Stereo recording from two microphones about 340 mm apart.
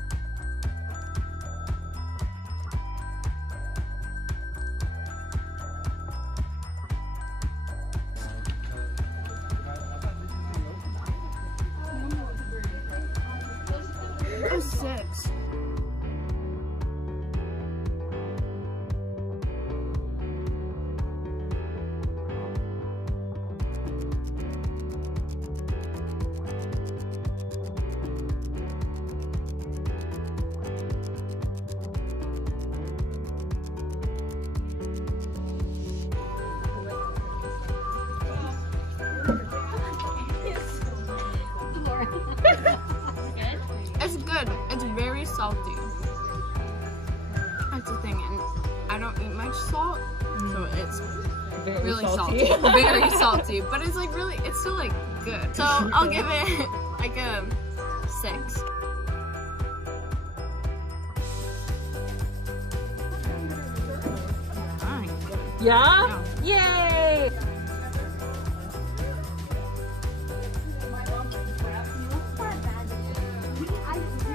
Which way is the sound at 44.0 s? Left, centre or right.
Centre.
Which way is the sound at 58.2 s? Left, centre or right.
Centre.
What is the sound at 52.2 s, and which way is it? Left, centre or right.
Speech, centre.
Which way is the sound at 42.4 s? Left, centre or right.
Right.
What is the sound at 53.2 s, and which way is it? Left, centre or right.
Speech, centre.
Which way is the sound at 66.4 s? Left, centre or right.
Centre.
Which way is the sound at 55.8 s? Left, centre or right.
Centre.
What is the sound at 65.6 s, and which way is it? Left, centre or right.
Speech, centre.